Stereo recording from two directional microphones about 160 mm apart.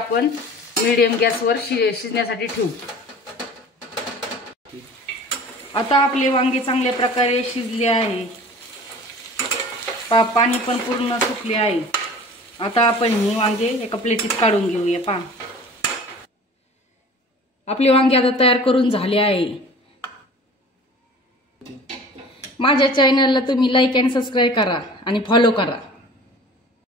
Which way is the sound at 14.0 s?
40° left (ahead or behind).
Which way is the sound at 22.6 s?
30° left (ahead or behind).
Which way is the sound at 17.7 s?
40° left (ahead or behind).